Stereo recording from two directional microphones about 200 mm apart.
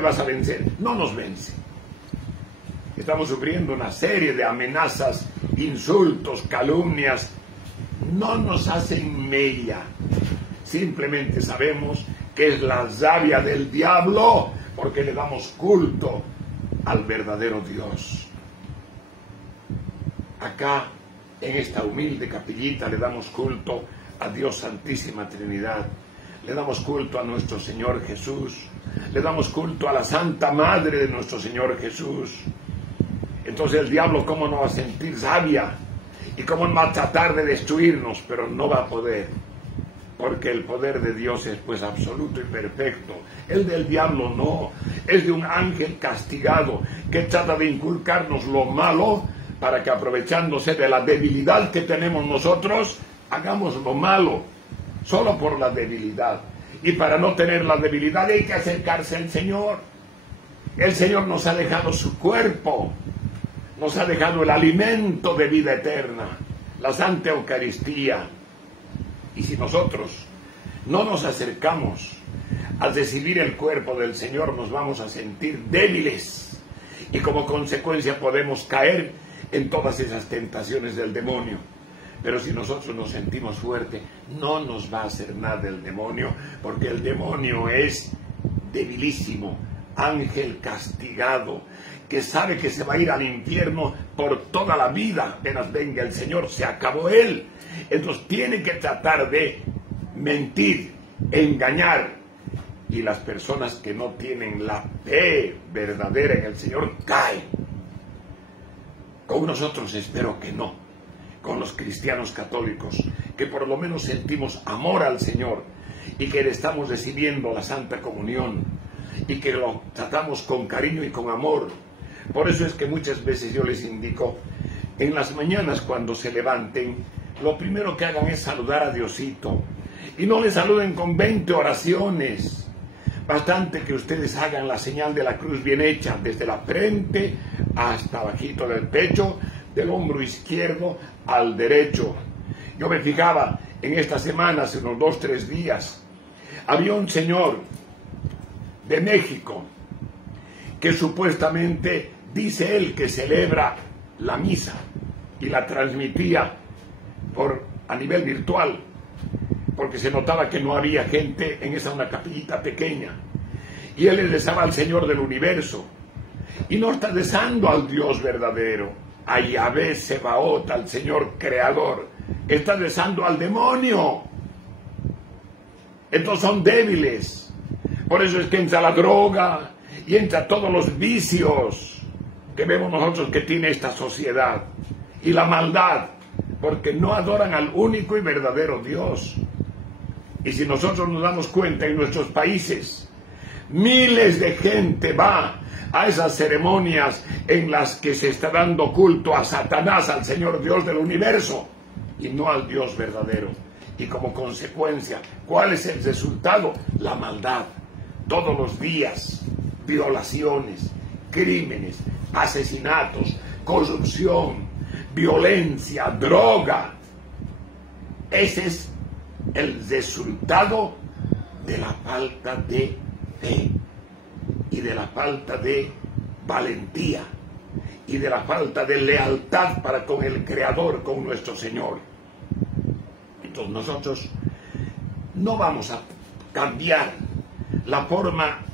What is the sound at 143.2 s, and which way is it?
A man's voice, 10° right (ahead or behind).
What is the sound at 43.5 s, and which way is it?
A man's voice, 10° right (ahead or behind).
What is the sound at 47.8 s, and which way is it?
A man's voice, 15° right (ahead or behind).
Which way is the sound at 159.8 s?
10° right (ahead or behind).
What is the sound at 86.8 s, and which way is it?
A man's voice, 15° right (ahead or behind).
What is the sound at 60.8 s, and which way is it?
A man's voice, 15° right (ahead or behind).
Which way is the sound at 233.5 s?
10° right (ahead or behind).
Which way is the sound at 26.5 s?
10° right (ahead or behind).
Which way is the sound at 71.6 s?
10° right (ahead or behind).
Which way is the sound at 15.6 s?
15° right (ahead or behind).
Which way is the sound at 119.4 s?
15° right (ahead or behind).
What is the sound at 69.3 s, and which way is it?
A man's voice, 10° right (ahead or behind).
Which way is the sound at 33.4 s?
10° right (ahead or behind).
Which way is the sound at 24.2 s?
15° right (ahead or behind).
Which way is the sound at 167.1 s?
10° right (ahead or behind).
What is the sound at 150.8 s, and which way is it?
A man's voice, 10° right (ahead or behind).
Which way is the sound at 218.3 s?
15° right (ahead or behind).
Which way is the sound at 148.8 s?
10° right (ahead or behind).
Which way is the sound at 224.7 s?
15° right (ahead or behind).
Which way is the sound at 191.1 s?
10° right (ahead or behind).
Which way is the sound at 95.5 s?
10° right (ahead or behind).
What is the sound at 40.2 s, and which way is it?
A man's voice, 10° right (ahead or behind).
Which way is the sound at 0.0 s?
15° right (ahead or behind).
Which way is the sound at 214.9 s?
10° right (ahead or behind).